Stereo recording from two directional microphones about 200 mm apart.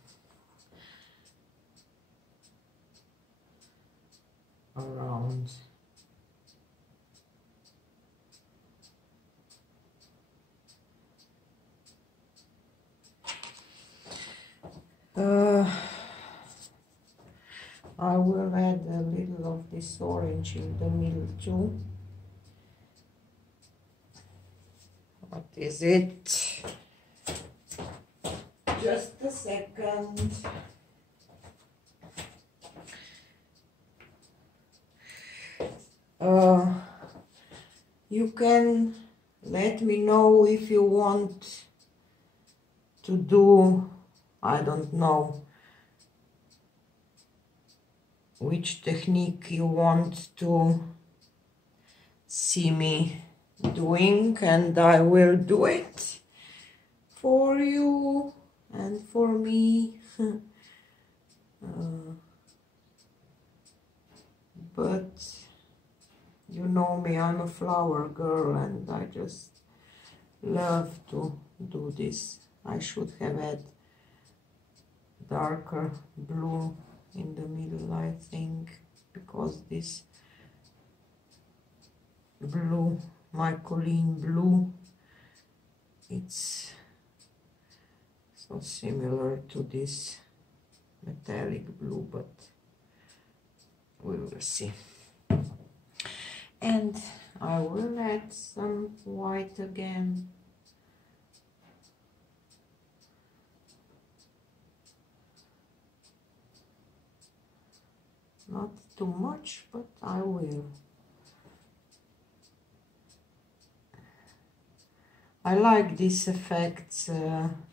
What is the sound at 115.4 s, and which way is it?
Speech, 5° left (ahead or behind).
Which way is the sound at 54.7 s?
5° left (ahead or behind).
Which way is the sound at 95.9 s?
Centre (ahead or behind).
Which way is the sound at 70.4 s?
10° left (ahead or behind).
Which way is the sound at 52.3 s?
Centre (ahead or behind).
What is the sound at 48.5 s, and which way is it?
Speech, 5° left (ahead or behind).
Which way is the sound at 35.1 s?
55° right (ahead or behind).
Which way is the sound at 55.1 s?
10° right (ahead or behind).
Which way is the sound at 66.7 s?
15° left (ahead or behind).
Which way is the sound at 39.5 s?
20° left (ahead or behind).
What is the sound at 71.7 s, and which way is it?
Speech, 5° left (ahead or behind).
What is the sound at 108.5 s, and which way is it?
Speech, 15° left (ahead or behind).